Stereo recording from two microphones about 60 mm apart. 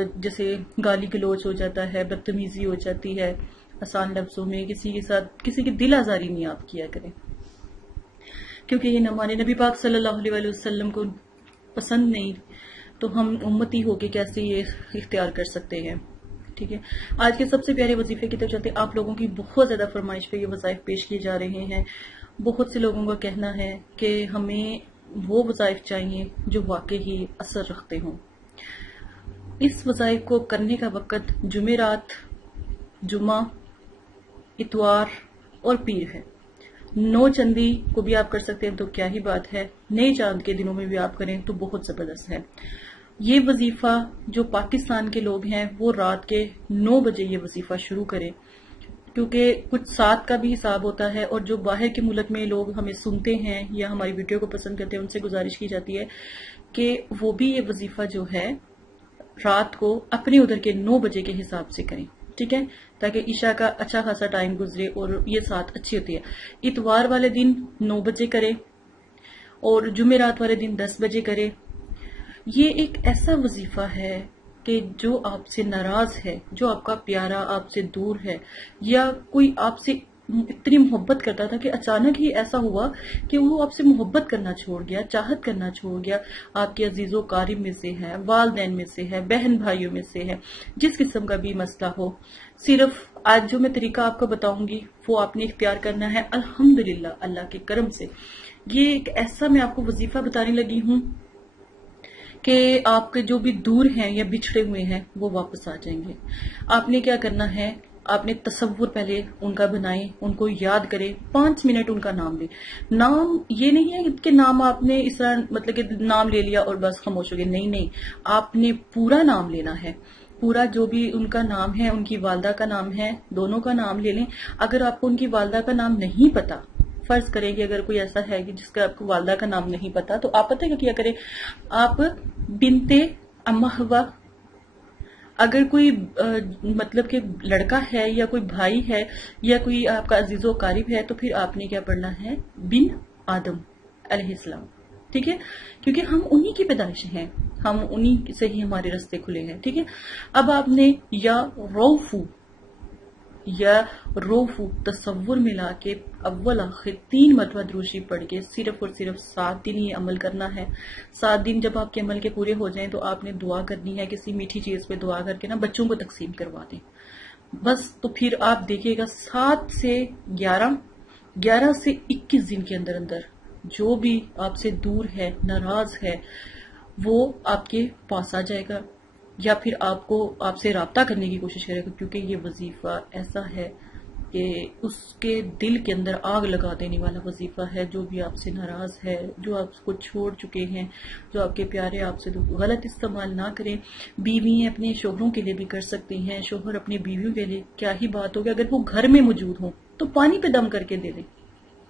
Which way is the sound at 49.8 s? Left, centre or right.
Left.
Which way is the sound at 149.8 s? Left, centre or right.
Left.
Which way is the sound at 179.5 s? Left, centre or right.
Centre.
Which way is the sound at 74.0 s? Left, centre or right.
Centre.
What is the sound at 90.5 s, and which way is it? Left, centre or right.
Speech, left.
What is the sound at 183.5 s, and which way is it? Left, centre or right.
Speech, centre.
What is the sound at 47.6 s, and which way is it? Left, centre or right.
Speech, left.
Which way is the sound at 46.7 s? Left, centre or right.
Centre.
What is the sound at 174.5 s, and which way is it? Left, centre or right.
Speech, left.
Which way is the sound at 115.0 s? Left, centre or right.
Left.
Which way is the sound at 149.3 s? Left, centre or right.
Centre.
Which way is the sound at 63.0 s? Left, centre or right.
Centre.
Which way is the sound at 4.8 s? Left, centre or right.
Left.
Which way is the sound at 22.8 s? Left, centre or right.
Centre.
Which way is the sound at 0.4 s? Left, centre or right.
Centre.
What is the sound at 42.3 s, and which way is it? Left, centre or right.
Speech, left.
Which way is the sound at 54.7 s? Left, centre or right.
Centre.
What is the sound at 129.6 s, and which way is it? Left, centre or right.
A woman's voice, left.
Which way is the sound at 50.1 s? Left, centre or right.
Centre.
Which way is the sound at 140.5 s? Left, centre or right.
Centre.